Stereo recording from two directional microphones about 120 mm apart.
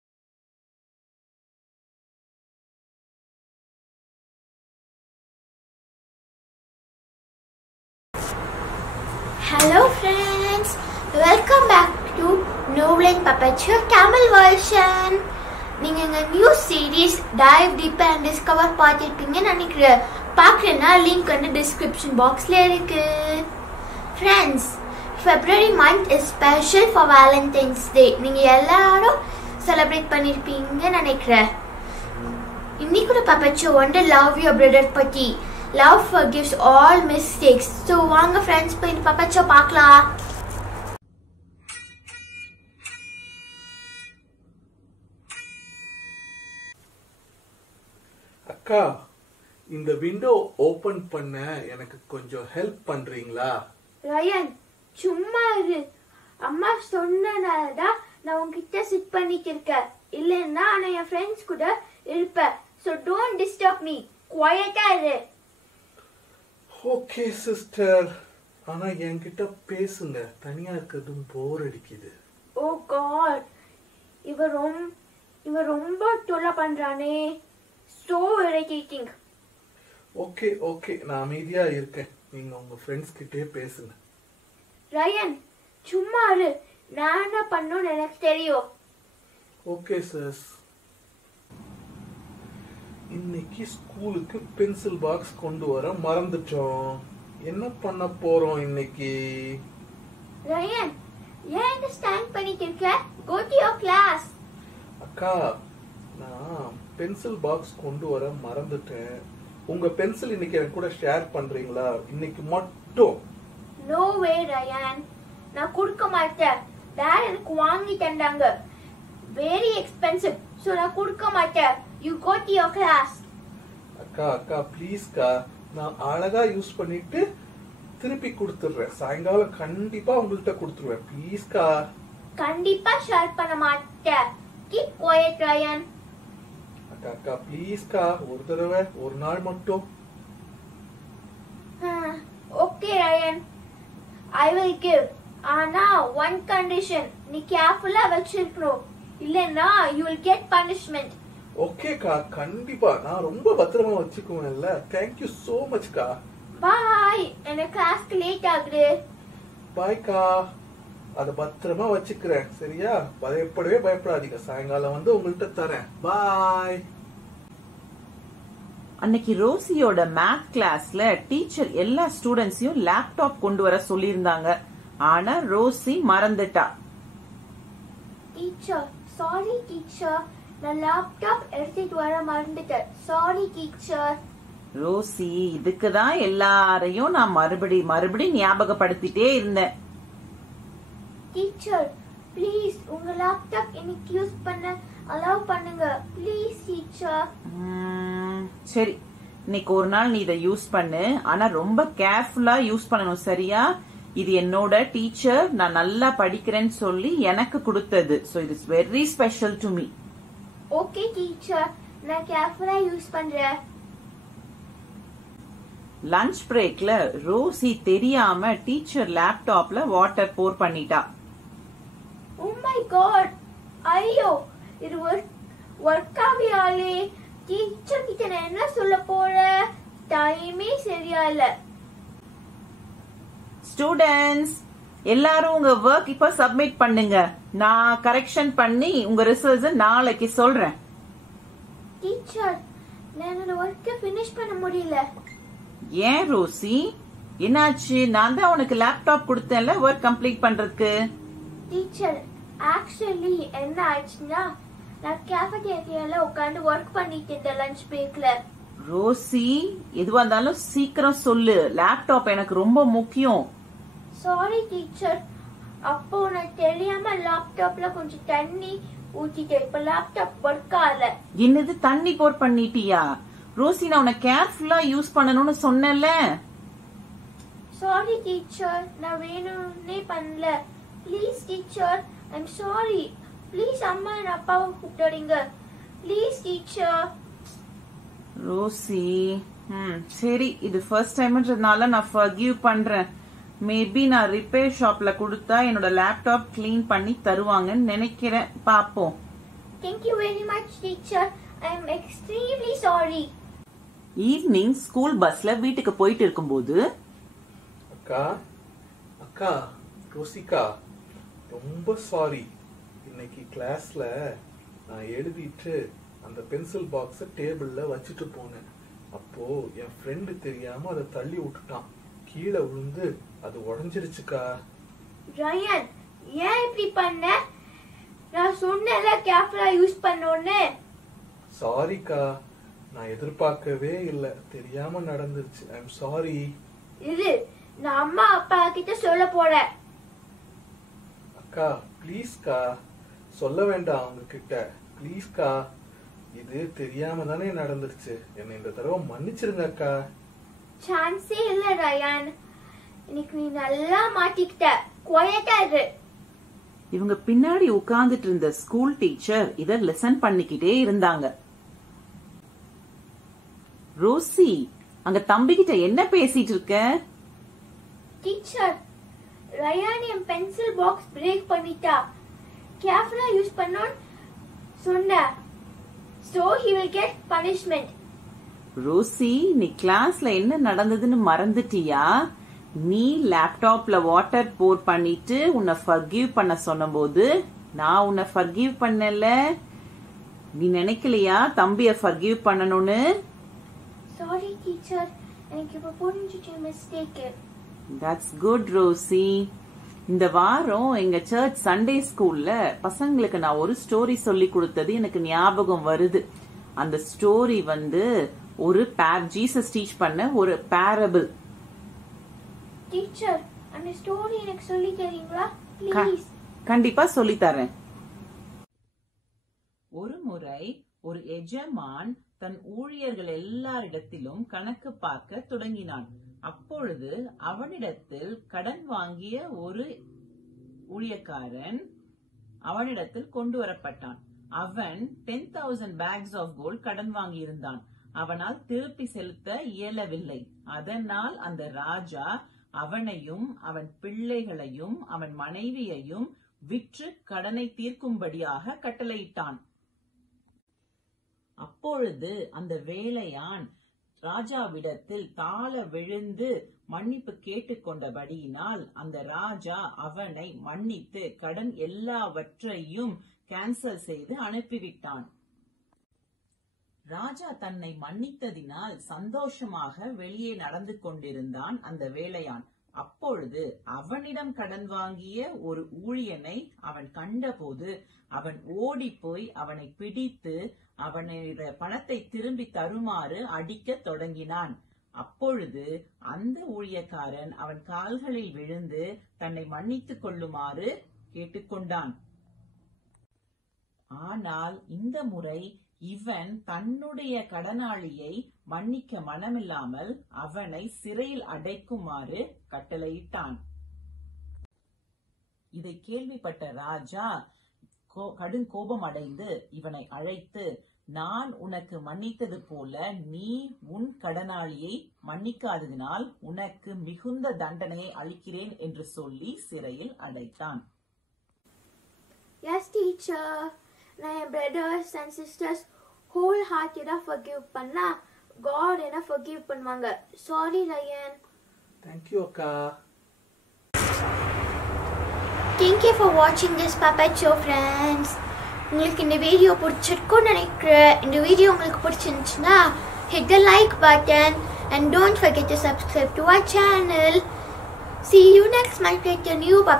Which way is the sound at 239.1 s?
25° right (ahead or behind).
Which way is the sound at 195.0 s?
Centre (ahead or behind).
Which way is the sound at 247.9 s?
20° right (ahead or behind).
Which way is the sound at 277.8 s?
Centre (ahead or behind).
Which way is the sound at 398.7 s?
Centre (ahead or behind).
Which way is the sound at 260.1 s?
25° right (ahead or behind).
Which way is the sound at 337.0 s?
Centre (ahead or behind).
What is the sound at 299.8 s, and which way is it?
A child's voice, centre (ahead or behind).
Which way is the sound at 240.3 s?
15° right (ahead or behind).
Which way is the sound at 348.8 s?
20° left (ahead or behind).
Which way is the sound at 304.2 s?
Centre (ahead or behind).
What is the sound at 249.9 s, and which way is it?
A woman's voice, centre (ahead or behind).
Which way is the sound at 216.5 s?
25° right (ahead or behind).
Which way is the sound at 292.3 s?
25° right (ahead or behind).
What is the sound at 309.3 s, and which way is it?
Speech, 25° left (ahead or behind).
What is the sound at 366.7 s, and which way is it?
Speech, 20° right (ahead or behind).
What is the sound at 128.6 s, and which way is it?
Speech, 25° left (ahead or behind).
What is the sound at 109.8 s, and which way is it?
Speech, 25° left (ahead or behind).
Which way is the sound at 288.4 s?
15° right (ahead or behind).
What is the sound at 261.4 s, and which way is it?
A woman's voice, 25° right (ahead or behind).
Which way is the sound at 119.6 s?
Centre (ahead or behind).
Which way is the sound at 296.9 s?
15° right (ahead or behind).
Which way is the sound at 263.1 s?
15° right (ahead or behind).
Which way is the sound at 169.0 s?
25° right (ahead or behind).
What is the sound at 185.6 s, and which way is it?
Speech, 20° right (ahead or behind).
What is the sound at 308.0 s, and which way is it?
Speech, 20° left (ahead or behind).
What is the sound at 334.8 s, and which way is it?
Speech, 20° left (ahead or behind).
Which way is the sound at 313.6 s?
20° left (ahead or behind).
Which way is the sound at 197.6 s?
25° right (ahead or behind).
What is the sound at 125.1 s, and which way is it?
Speech, 25° left (ahead or behind).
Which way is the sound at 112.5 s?
25° left (ahead or behind).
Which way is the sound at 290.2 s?
Centre (ahead or behind).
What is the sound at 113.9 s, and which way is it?
A child's voice, centre (ahead or behind).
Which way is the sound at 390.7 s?
5° right (ahead or behind).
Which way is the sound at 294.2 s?
25° right (ahead or behind).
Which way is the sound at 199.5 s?
25° right (ahead or behind).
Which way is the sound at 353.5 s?
Centre (ahead or behind).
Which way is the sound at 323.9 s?
25° left (ahead or behind).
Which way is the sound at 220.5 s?
25° right (ahead or behind).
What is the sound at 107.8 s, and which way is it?
Speech, 25° left (ahead or behind).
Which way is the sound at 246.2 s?
25° right (ahead or behind).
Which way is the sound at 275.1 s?
20° right (ahead or behind).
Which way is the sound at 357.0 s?
10° right (ahead or behind).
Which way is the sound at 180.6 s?
Centre (ahead or behind).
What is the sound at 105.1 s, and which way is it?
Speech, 25° left (ahead or behind).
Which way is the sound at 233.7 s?
25° right (ahead or behind).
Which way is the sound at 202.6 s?
25° right (ahead or behind).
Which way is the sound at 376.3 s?
Centre (ahead or behind).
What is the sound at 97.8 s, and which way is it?
Speech, 25° left (ahead or behind).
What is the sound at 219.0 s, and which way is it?
Speech, 25° right (ahead or behind).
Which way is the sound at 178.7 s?
Centre (ahead or behind).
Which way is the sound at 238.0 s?
25° right (ahead or behind).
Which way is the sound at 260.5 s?
Centre (ahead or behind).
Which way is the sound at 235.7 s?
15° right (ahead or behind).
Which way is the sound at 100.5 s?
Centre (ahead or behind).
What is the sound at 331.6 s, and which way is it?
A man's voice, 25° left (ahead or behind).